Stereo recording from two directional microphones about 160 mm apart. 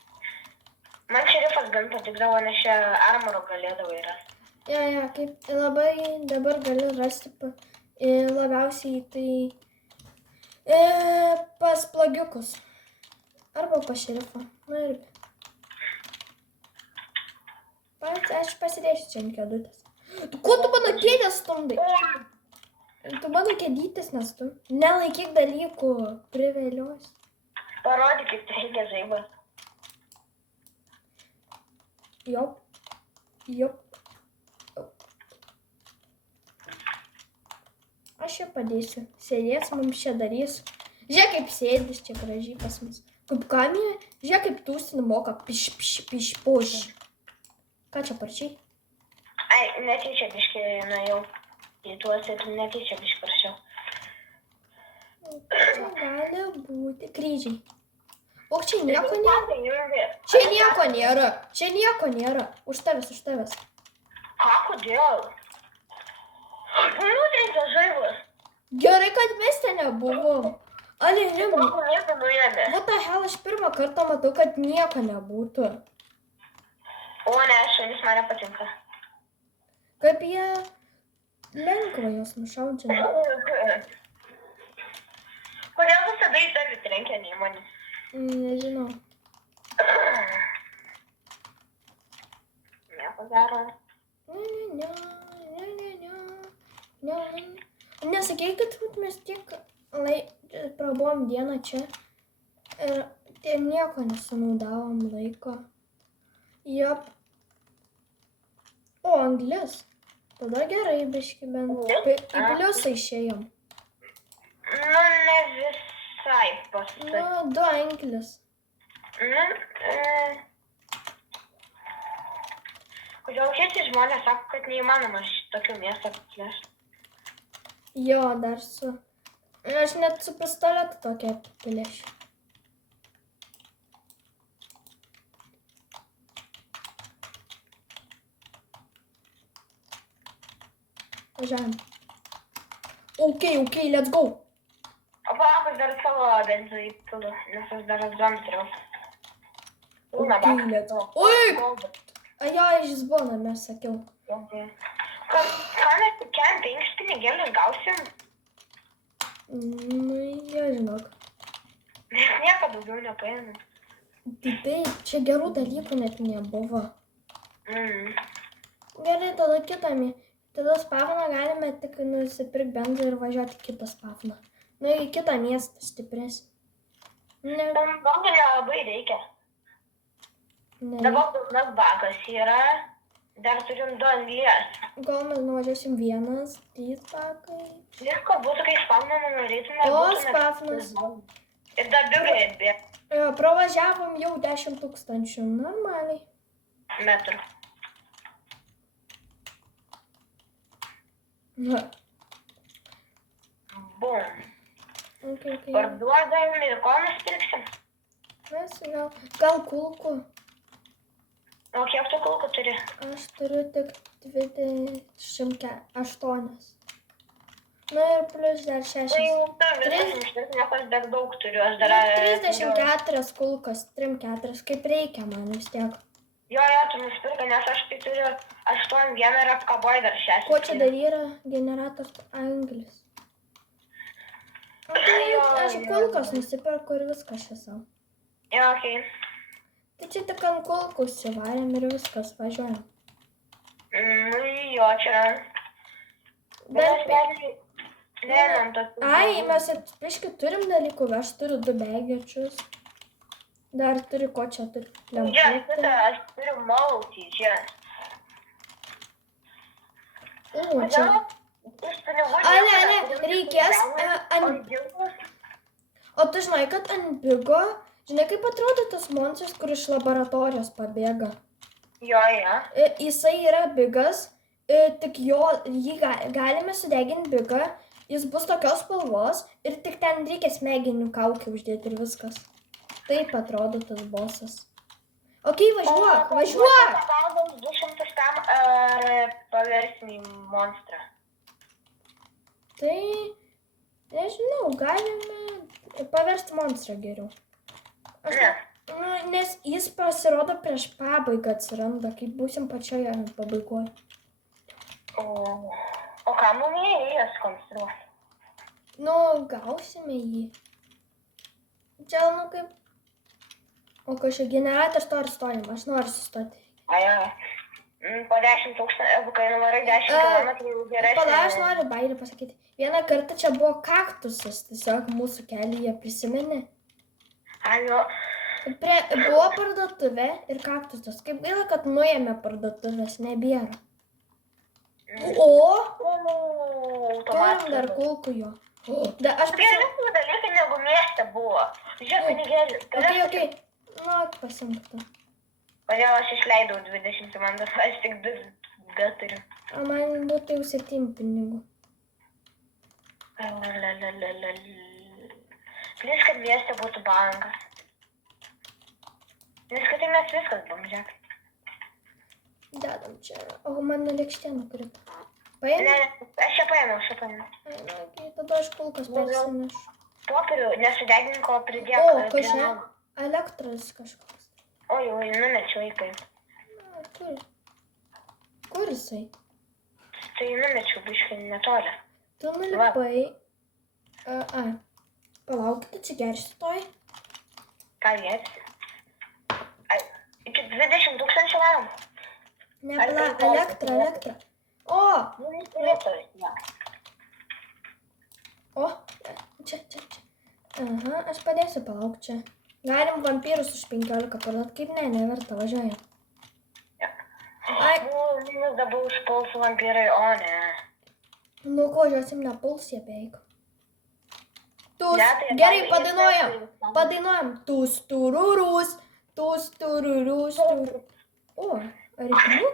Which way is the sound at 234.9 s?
45° right (ahead or behind).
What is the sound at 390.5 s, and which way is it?
A woman's voice, 45° right (ahead or behind).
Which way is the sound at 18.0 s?
40° right (ahead or behind).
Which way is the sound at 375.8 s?
45° right (ahead or behind).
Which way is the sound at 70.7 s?
40° right (ahead or behind).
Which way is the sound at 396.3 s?
45° right (ahead or behind).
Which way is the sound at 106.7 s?
40° right (ahead or behind).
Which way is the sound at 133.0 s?
40° right (ahead or behind).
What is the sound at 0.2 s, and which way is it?
A child's voice, 45° right (ahead or behind).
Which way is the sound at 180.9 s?
40° right (ahead or behind).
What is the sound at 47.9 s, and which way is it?
A woman's voice, 40° right (ahead or behind).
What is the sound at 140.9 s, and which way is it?
Typing, 40° right (ahead or behind).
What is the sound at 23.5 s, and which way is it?
Speech, 40° right (ahead or behind).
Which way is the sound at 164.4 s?
40° right (ahead or behind).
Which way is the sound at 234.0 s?
40° right (ahead or behind).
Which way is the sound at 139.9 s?
45° right (ahead or behind).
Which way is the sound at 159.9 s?
40° right (ahead or behind).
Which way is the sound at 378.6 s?
45° right (ahead or behind).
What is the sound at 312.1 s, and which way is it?
Speech, 40° right (ahead or behind).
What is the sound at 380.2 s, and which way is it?
Speech, 40° right (ahead or behind).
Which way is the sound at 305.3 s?
40° right (ahead or behind).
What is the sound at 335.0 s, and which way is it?
A child's voice, 40° right (ahead or behind).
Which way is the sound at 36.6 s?
40° right (ahead or behind).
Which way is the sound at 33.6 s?
40° right (ahead or behind).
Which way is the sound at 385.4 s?
40° right (ahead or behind).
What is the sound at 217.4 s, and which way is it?
A child's voice, 40° right (ahead or behind).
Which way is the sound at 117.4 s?
40° right (ahead or behind).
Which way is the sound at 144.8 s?
40° right (ahead or behind).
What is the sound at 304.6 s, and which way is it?
Computer keyboard, 40° right (ahead or behind).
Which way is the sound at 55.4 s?
45° right (ahead or behind).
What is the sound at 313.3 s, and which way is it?
Typing, 40° right (ahead or behind).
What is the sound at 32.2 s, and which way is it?
Computer keyboard, 40° right (ahead or behind).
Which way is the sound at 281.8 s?
40° right (ahead or behind).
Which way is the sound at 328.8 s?
40° right (ahead or behind).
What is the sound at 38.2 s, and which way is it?
Speech, 40° right (ahead or behind).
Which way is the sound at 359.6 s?
40° right (ahead or behind).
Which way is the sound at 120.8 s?
40° right (ahead or behind).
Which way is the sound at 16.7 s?
40° right (ahead or behind).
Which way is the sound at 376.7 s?
40° right (ahead or behind).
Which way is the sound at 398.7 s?
40° right (ahead or behind).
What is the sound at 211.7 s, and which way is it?
A child's voice, 45° right (ahead or behind).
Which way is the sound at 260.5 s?
40° right (ahead or behind).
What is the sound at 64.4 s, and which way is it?
Drip, 40° right (ahead or behind).